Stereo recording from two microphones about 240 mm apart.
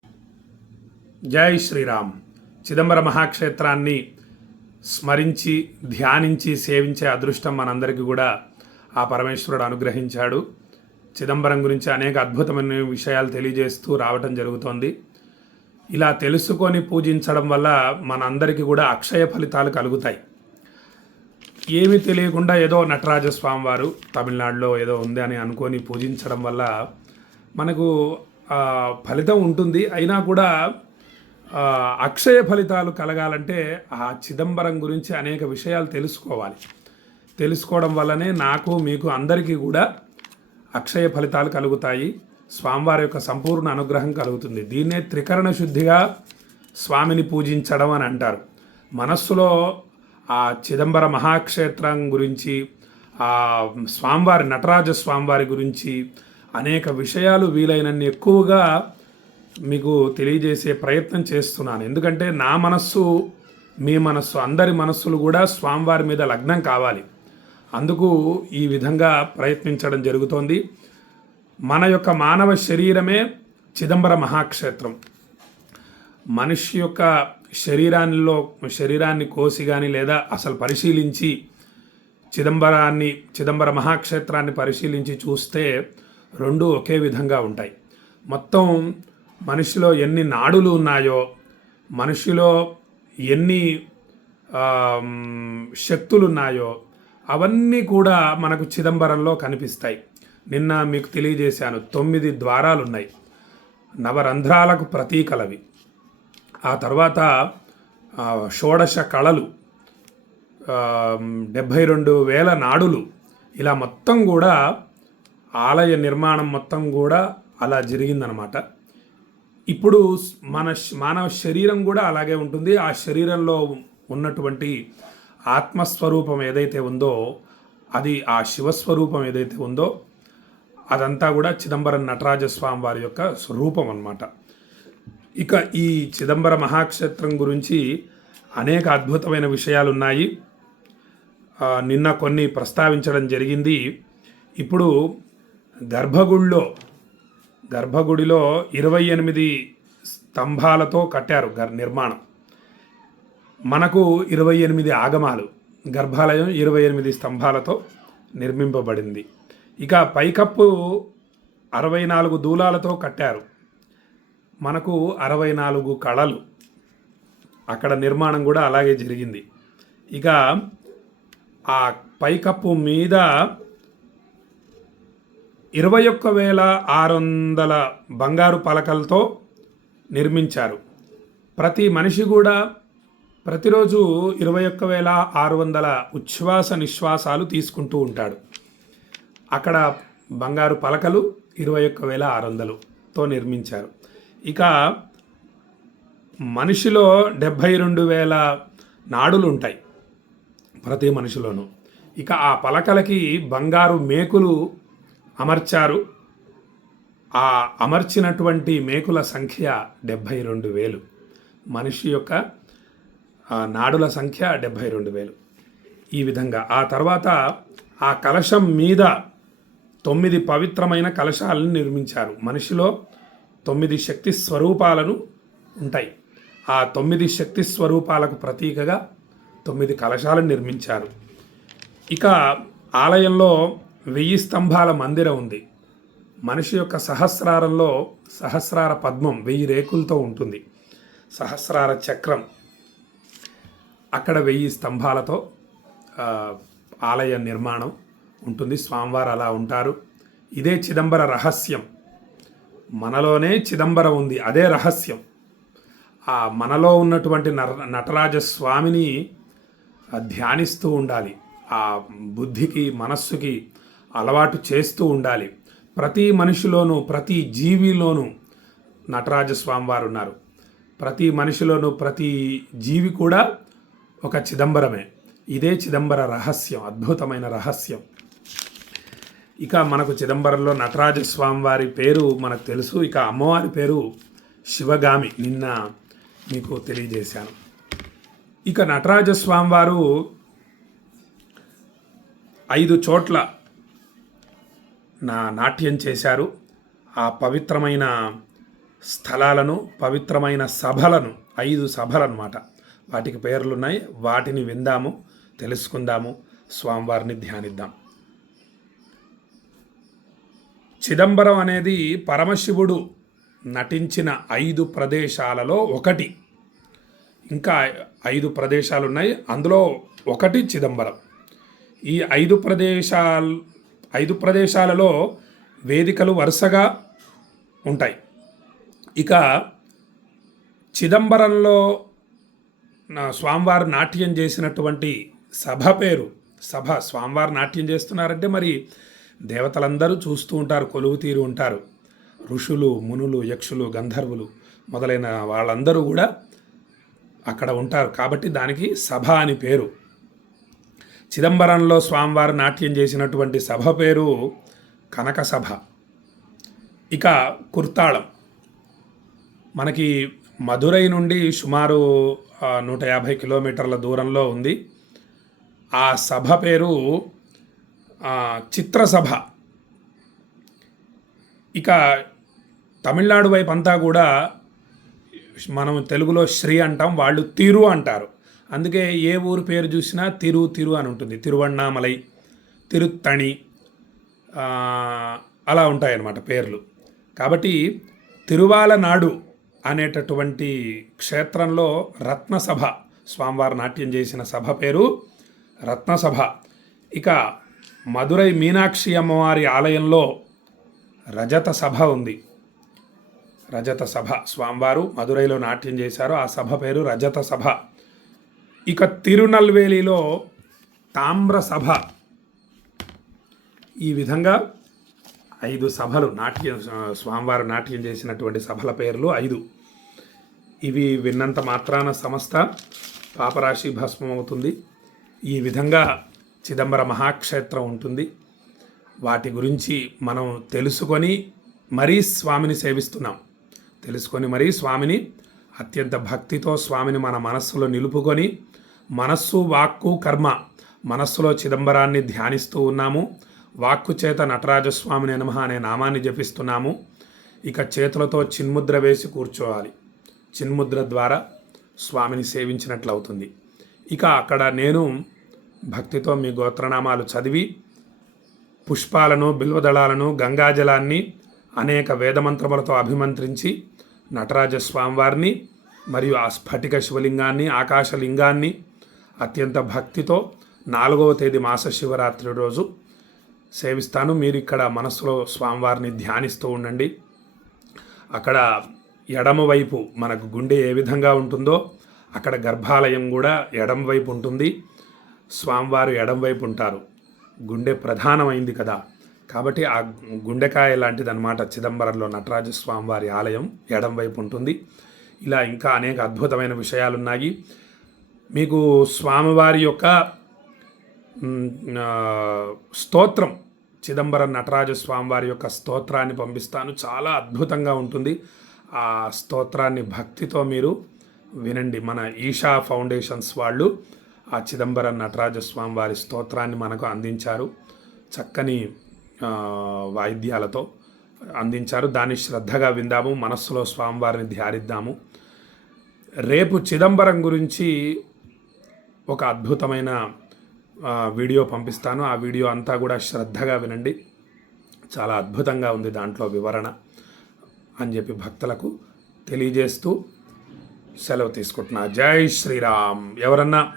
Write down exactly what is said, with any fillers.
జై శ్రీరామ్. చిదంబర మహాక్షేత్రాన్ని స్మరించి ధ్యానించి సేవించే అదృష్టం మనందరికీ కూడా ఆ పరమేశ్వరుడు అనుగ్రహించాడు. చిదంబరం గురించి అనేక అద్భుతమైన విషయాలు తెలియజేస్తూ రావటం జరుగుతోంది. ఇలా తెలుసుకొని పూజించడం వల్ల మనందరికీ కూడా అక్షయ ఫలితాలు కలుగుతాయి. ఏమీ తెలియకుండా ఏదో నటరాజస్వామి వారు తమిళనాడులో ఏదో ఉంది అని అనుకొని పూజించడం వల్ల మనకు ఫలితం ఉంటుంది. అయినా కూడా అక్షయ ఫలితాలు కలగాలంటే ఆ చిదంబరం గురించి అనేక విషయాలు తెలుసుకోవాలి. తెలుసుకోవడం వల్లనే నాకు మీకు అందరికీ కూడా అక్షయ ఫలితాలు కలుగుతాయి. స్వామివారి యొక్క సంపూర్ణ అనుగ్రహం కలుగుతుంది. దీన్నే త్రికరణ శుద్ధిగా స్వామిని పూజించడం అని అంటారు. మనస్సులో ఆ చిదంబర మహాక్షేత్రం గురించి, ఆ స్వామివారి నటరాజ స్వామివారి గురించి అనేక విషయాలు వీలైనన్ని ఎక్కువగా మీకు తెలియజేసే ప్రయత్నం చేస్తున్నాను. ఎందుకంటే నా మనస్సు, మీ మనస్సు, అందరి మనస్సులు కూడా స్వామివారి మీద లగ్నం కావాలి. అందుకు ఈ విధంగా ప్రయత్నించడం జరుగుతోంది. మన యొక్క మానవ శరీరమే చిదంబర మహాక్షేత్రం. మనిషి యొక్క శరీరాల్లో శరీరాన్ని కోసి కానీ లేదా అసలు పరిశీలించి చిదంబరాన్ని చిదంబర మహాక్షేత్రాన్ని పరిశీలించి చూస్తే రెండు ఒకే విధంగా ఉంటాయి. మొత్తం మనిషిలో ఎన్ని నాడులు ఉన్నాయో, మనిషిలో ఎన్ని శక్తులు ఉన్నాయో అవన్నీ కూడా మనకు చిదంబరంలో కనిపిస్తాయి. నిన్న మీకు తెలియజేశాను, తొమ్మిది ద్వారాలు ఉన్నాయి, నవరంధ్రాలకు ప్రతీకలవి. ఆ తర్వాత షోడశ కళలు, డెబ్భై రెండు వేల నాడులు, ఇలా మొత్తం కూడా ఆలయ నిర్మాణం మొత్తం కూడా అలా జరిగిందనమాట. ఇప్పుడు మన మానవ శరీరం కూడా అలాగే ఉంటుంది. ఆ శరీరంలో ఉన్నటువంటి ఆత్మస్వరూపం ఏదైతే ఉందో, అది ఆ శివస్వరూపం ఏదైతే ఉందో అదంతా కూడా చిదంబరం నటరాజస్వామి వారి యొక్క స్వరూపం అన్నమాట. ఇక ఈ చిదంబర మహాక్షేత్రం గురించి అనేక అద్భుతమైన విషయాలు ఉన్నాయి. నిన్న కొన్ని ప్రస్తావించడం జరిగింది. ఇప్పుడు గర్భగుడిలో గర్భగుడిలో ఇరవై ఎనిమిది స్తంభాలతో కట్టారు నిర్మాణం. మనకు ఇరవై ఎనిమిది ఆగమాలు, గర్భాలయం ఇరవై ఎనిమిది స్తంభాలతో నిర్మింపబడింది. ఇక పైకప్పు అరవై నాలుగు దూలాలతో కట్టారు. మనకు అరవై నాలుగు కళలు, అక్కడ నిర్మాణం కూడా అలాగే జరిగింది. ఇక ఆ పైకప్పు మీద ఇరవై ఒక్క వేల ఆరు వందల బంగారు పలకలతో నిర్మించారు. ప్రతి మనిషి కూడా ప్రతిరోజు ఇరవై ఒక్క వేల ఆరు వందల ఉచ్ఛ్వాస నిశ్వాసాలు తీసుకుంటూ ఉంటాడు. అక్కడ బంగారు పలకలు ఇరవై ఒక్క వేల ఆరు వందలుతో నిర్మించారు. ఇక మనిషిలో డెబ్భై రెండు వేల నాడులు ఉంటాయి ప్రతి మనిషిలోనూ. ఇక ఆ పలకలకి బంగారు మేకులు అమర్చారు. ఆ అమర్చినటువంటి మేకుల సంఖ్య డెబ్భై రెండు వేలు. మనిషి యొక్క నాడుల సంఖ్య డెబ్భై రెండు వేలు. ఈ విధంగా ఆ తర్వాత ఆ కలశం మీద తొమ్మిది పవిత్రమైన కలశాలను నిర్మించారు. మనిషిలో తొమ్మిది శక్తి స్వరూపాలను ఉంటాయి. ఆ తొమ్మిది శక్తి స్వరూపాలకు ప్రతీకగా తొమ్మిది కలశాలను నిర్మించారు. ఇక ఆలయంలో వెయ్యి స్తంభాల మందిరం ఉంది. మనిషి యొక్క సహస్రారంలో సహస్రార పద్మం వెయ్యి రేకులతో ఉంటుంది. సహస్రార చక్రం అక్కడ వెయ్యి స్తంభాలతో ఆలయ నిర్మాణం ఉంటుంది. స్వామివారు అలా ఉంటారు. ఇదే చిదంబర రహస్యం. మనలోనే చిదంబరం ఉంది, అదే రహస్యం. ఆ మనలో ఉన్నటువంటి నటరాజ స్వామిని ధ్యానిస్తూ ఉండాలి. ఆ బుద్ధికి మనస్సుకి అలవాటు చేస్తూ ఉండాలి. ప్రతి మనిషిలోనూ ప్రతి జీవిలోనూ నటరాజస్వామి వారు ఉన్నారు. ప్రతి మనిషిలోనూ ప్రతి జీవి కూడా ఒక చిదంబరమే. ఇదే చిదంబర రహస్యం, అద్భుతమైన రహస్యం. ఇక మనకు చిదంబరంలో నటరాజస్వామి వారి పేరు మనకు తెలుసు. ఇక అమ్మవారి పేరు శివగామి, నిన్న మీకు తెలియజేశాను. ఇక నటరాజస్వామి వారు ఐదు చోట్ల నా నాట్యం చేశారు. ఆ పవిత్రమైన స్థలాలను, పవిత్రమైన సభలను, ఐదు సభలు అన్నమాట, వాటికి పేర్లున్నాయి. వాటిని విందాము, తెలుసుకుందాము, స్వామివారిని ధ్యానిద్దాం. చిదంబరం అనేది పరమశివుడు నటించిన ఐదు ప్రదేశాలలో ఒకటి. ఇంకా ఐదు ప్రదేశాలు ఉన్నాయి, అందులో ఒకటి చిదంబరం. ఈ ఐదు ప్రదేశాల ఐదు ప్రదేశాలలో వేదికలు వరుసగా ఉంటాయి. ఇక చిదంబరంలో నా స్వామివారు నాట్యం చేసినటువంటి సభ పేరు సభ. స్వామివారు నాట్యం చేస్తున్నారంటే మరి దేవతలందరూ చూస్తూ ఉంటారు, కొలువు తీరు ఉంటారు. ఋషులు, మునులు, యక్షులు, గంధర్వులు మొదలైన వాళ్ళందరూ కూడా అక్కడ ఉంటారు. కాబట్టి దానికి సభ అని పేరు. చిదంబరంలో స్వామివారు నాట్యం చేసినటువంటి సభ పేరు కనక సభ. ఇక కుర్తాళం మనకి మధురై నుండి సుమారు నూట యాభై కిలోమీటర్ల దూరంలో ఉంది. ఆ సభ పేరు చిత్రసభ. ఇక తమిళనాడు వైపు అంతా కూడా మనం తెలుగులో శ్రీ అంటాం, వాళ్ళు తిరు అంటారు. అందుకే ఏ ఊరు పేరు చూసినా తిరు తిరు అని ఉంటుంది. తిరువణ్ణామలై, తిరుత్తణి అలా ఉంటాయన్నమాట పేర్లు. కాబట్టి తిరువాలనాడు అనేటటువంటి క్షేత్రంలో రత్నసభ, స్వామివారు నాట్యం చేసిన సభ పేరు రత్నసభ. ఇక మధురై మీనాక్షి అమ్మవారి ఆలయంలో రజత సభ ఉంది. రజత సభ స్వామివారు మధురైలో నాట్యం చేశారు, ఆ సభ పేరు రజత సభ. ఇక తిరునల్వేలిలో తామ్ర సభ. ఈ విధంగా ఐదు సభలు, నాట్యం స్వామివారు నాట్యం చేసినటువంటి సభల పేర్లు ఐదు. ఇవి విన్నంత మాత్రాన సమస్త పాపరాశి భస్మం అవుతుంది. ఈ విధంగా చిదంబర మహాక్షేత్రం ఉంటుంది. వాటి గురించి మనం తెలుసుకొని మరీ స్వామిని సేవిస్తున్నాం. తెలుసుకొని మరీ స్వామిని అత్యంత భక్తితో స్వామిని మన మనస్సులో నిలుపుకొని మనస్సు, వాక్కు, కర్మ, మనస్సులో చిదంబరాన్ని ధ్యానిస్తూ ఉన్నాము. వాక్కు చేత నటరాజస్వామిని నమః అనే నామాన్ని జపిస్తున్నాము. ఇక చేతులతో చిన్ముద్ర వేసి కూర్చోవాలి. చిన్ముద్ర ద్వారా స్వామిని సేవించినట్లు అవుతుంది. ఇక అక్కడ నేను భక్తితో మీ గోత్రనామాలు చదివి పుష్పాలను, బిల్వదళాలను, గంగాజలాన్ని అనేక వేదమంత్రములతో అభిమంత్రించి నటరాజస్వామివారిని మరియు ఆ స్ఫటిక శివలింగాన్ని, ఆకాశలింగాన్ని అత్యంత భక్తితో నాలుగవ తేదీ మాస శివరాత్రి రోజు సేవిస్తాను. మీరు ఇక్కడ మనస్సులో స్వామివారిని ధ్యానిస్తూ ఉండండి. అక్కడ ఎడమవైపు మనకు గుండె ఏ విధంగా ఉంటుందో అక్కడ గర్భాలయం కూడా ఎడమవైపు ఉంటుంది. స్వామివారు ఎడమవైపు ఉంటారు. గుండె ప్రధానమైంది కదా, కాబట్టి ఆ గుండెకాయ లాంటిదన్నమాట చిదంబరంలో నటరాజస్వామివారి ఆలయం ఎడమవైపు ఉంటుంది. ఇలా ఇంకా అనేక అద్భుతమైన విషయాలు ఉన్నాయి. మీకు స్వామివారి యొక్క స్తోత్రం, చిదంబరం నటరాజస్వామివారి యొక్క స్తోత్రాన్ని పంపిస్తాను. చాలా అద్భుతంగా ఉంటుంది. ఆ స్తోత్రాన్ని భక్తితో మీరు వినండి. మన ఈషా ఫౌండేషన్స్ వాళ్ళు ఆ చిదంబరం నటరాజస్వామి వారి స్తోత్రాన్ని మనకు అందించారు. చక్కని వాయిద్యాలతో అందించారు. దాన్ని శ్రద్ధగా విందాము, మనస్సులో స్వామివారిని ధ్యానిద్దాము. రేపు చిదంబరం గురించి ఒక అద్భుతమైన వీడియో పంపిస్తాను. ఆ వీడియో అంతా కూడా శ్రద్ధగా వినండి. చాలా అద్భుతంగా ఉంది దాంట్లో వివరణ అని చెప్పి భక్తులకు తెలియజేస్తూ సెలవు తీసుకుంటున్నా. జై శ్రీరామ్. ఎవరన్నా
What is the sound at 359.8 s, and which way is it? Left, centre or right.
Speech, left.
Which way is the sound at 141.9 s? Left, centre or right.
Centre.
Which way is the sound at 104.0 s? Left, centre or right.
Centre.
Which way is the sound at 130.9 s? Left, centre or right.
Centre.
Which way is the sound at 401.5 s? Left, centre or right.
Centre.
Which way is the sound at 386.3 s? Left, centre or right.
Left.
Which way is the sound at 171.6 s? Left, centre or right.
Centre.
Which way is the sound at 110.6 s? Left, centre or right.
Centre.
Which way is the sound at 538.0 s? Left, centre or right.
Centre.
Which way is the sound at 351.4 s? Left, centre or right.
Left.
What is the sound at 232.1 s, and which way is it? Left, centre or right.
Speech, centre.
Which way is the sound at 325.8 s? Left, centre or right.
Left.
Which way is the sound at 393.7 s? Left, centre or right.
Left.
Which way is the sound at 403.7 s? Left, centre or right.
Centre.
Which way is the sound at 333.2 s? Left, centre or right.
Left.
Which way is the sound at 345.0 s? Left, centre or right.
Left.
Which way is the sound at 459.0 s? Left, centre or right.
Centre.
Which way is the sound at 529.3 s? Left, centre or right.
Centre.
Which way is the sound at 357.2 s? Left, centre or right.
Left.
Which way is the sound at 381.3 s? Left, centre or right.
Left.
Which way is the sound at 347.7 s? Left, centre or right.
Left.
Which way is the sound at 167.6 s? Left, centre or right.
Centre.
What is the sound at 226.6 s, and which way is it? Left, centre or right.
Speech, centre.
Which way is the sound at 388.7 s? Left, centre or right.
Left.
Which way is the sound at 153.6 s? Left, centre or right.
Centre.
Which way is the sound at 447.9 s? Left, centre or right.
Centre.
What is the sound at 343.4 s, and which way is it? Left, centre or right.
Speech, left.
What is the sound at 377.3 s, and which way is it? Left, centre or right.
A man's voice, centre.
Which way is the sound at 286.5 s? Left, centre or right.
Right.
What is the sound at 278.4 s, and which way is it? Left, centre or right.
Crumpling, right.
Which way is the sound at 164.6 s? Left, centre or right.
Centre.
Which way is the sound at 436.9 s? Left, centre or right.
Centre.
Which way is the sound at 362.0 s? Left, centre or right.
Centre.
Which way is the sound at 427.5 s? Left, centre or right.
Centre.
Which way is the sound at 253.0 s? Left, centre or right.
Centre.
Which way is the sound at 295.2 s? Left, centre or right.
Centre.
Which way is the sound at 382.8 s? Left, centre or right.
Left.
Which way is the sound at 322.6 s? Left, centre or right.
Left.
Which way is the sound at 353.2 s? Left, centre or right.
Left.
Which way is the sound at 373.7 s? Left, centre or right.
Left.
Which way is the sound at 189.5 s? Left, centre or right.
Centre.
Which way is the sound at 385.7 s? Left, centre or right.
Left.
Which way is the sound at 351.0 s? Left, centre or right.
Left.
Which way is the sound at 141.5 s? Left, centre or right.
Centre.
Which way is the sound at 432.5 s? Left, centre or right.
Centre.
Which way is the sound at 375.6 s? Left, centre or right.
Left.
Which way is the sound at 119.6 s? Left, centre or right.
Centre.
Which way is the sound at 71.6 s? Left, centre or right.
Centre.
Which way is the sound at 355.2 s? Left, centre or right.
Left.